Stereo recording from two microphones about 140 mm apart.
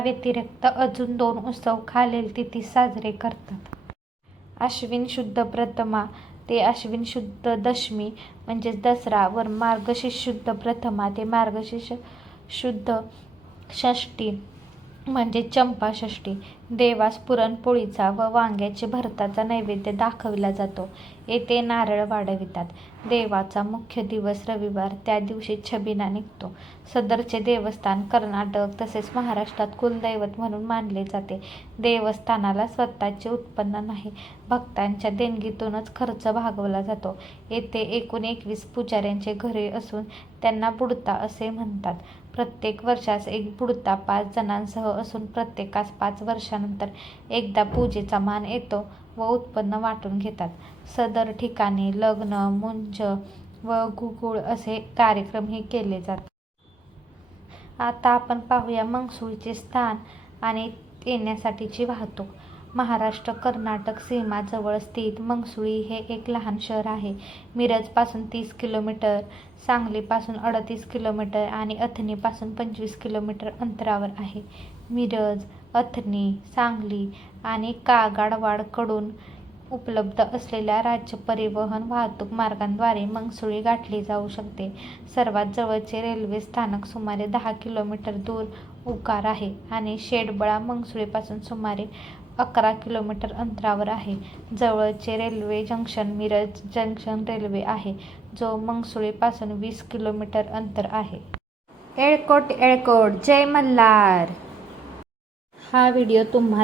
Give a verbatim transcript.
व्यतिरिक्त अजून दोन उत्सव खालील तिथी साजरे करतात. आश्विन शुद्ध प्रथमा ते आश्विन शुद्ध दशमी म्हणजेच दसरा व मार्गशीर्ष शुद्ध प्रथमा ते मार्गशीर्ष शुद्ध षष्टी म्हणजे चंपाषष्ठी. देवास पुरणपोळीचा व वांग्याचे भरताचा नैवेद्य दाखविला जातो. येथे नारळ वाढवितात. देवाचा मुख्य दिवस रविवार, त्या दिवशी छबिना निघतो. सदरचे देवस्थान कर्नाटक तसेच महाराष्ट्रात कुलदैवत म्हणून मानले जाते. देवस्थानाला स्वतःचे उत्पन्न नाही, भक्तांच्या देणगीतूनच खर्च भागवला जातो. येथे एकूण एकवीस पुजाऱ्यांचे घरे असून त्यांना बुडता असे म्हणतात. प्रत्येक वर्षास एक बुडता पाच जणांसह असून प्रत्येकास पाच वर्षानंतर एकदा पूजेचा मान येतो व उत्पन्न वाटून घेतात. सदर ठिकाणी लग्न, मुंज व गुगुळ असे कार्यक्रमही केले जातात. आता आपण पाहूया मंगसुळीचे स्थान आणि येण्यासाठीची वाहतूक. महाराष्ट्र कर्नाटक सीमाजवळ स्थित मंगसुळी हे एक लहान शहर आहे. मिरजपासून तीस किलोमीटर, सांगलीपासून अडतीस किलोमीटर आणि अथणीपासून पंचवीस किलोमीटर अंतरावर आहे. मिरज, अथणी, सांगली आणि कागडवाडकडून उपलब्ध असलेल्या राज्य परिवहन वाहतूक मार्गांद्वारे मंगसुळी गाठली जाऊ शकते. सर्वात जवळचे रेल्वे स्थानक सुमारे दहा किलोमीटर दूर उकार आहे आणि शेडबळा मंगसुळीपासून सुमारे अकरा किलोमीटर अंतरावर आहे. जवळचे railway junction Miraj junction railway आहे, जो मंगसुळीपासून वीस किलोमीटर अंतर आहे. येळकोट येळकोट, जय मल्हार. हा व्हिडिओ तुम्हाला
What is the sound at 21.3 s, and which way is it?
A woman's voice, centre (ahead or behind).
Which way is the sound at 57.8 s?
10° right (ahead or behind).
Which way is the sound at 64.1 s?
5° right (ahead or behind).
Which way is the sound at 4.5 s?
5° right (ahead or behind).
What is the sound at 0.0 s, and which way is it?
A woman's voice, centre (ahead or behind).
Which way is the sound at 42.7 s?
Centre (ahead or behind).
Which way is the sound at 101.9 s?
20° right (ahead or behind).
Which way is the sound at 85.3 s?
5° right (ahead or behind).